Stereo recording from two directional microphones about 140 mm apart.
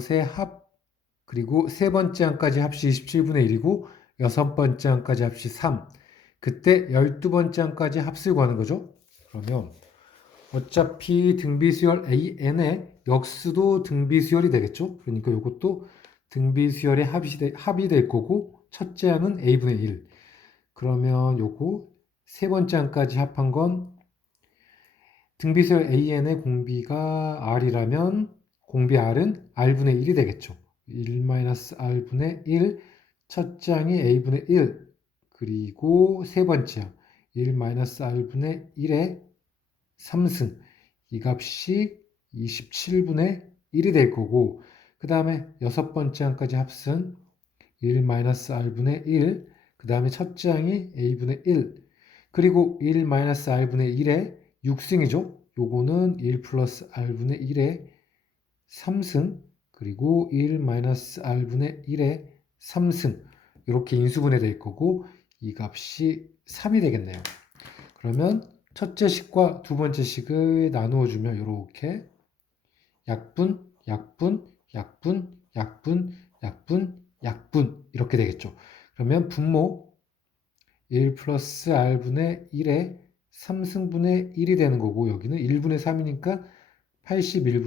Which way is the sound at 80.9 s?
25° left (ahead or behind).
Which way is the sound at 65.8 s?
25° left (ahead or behind).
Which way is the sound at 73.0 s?
25° left (ahead or behind).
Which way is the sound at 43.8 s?
20° left (ahead or behind).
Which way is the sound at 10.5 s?
40° left (ahead or behind).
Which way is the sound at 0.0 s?
30° left (ahead or behind).